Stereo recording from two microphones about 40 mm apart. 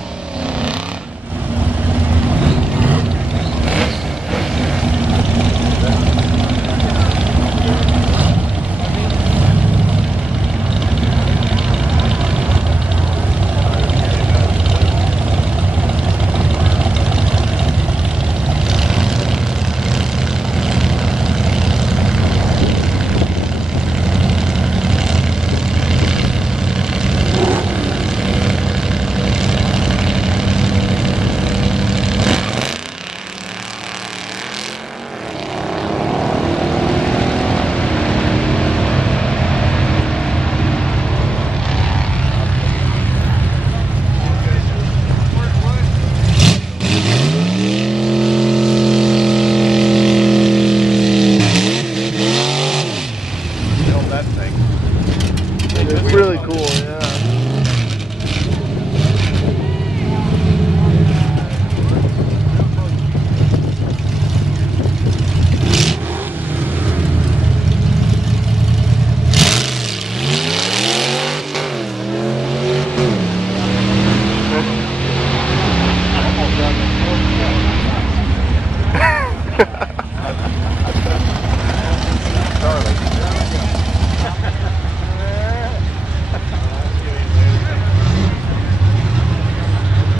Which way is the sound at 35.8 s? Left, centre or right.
Centre.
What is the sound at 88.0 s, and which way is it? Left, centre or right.
Vehicle, right.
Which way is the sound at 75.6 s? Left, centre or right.
Left.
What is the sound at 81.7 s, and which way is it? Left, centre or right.
Vehicle, centre.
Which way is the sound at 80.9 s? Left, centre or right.
Right.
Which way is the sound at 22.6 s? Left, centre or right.
Centre.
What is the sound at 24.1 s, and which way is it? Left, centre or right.
Vehicle, centre.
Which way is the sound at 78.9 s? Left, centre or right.
Centre.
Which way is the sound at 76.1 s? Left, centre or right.
Centre.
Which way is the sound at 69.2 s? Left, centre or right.
Centre.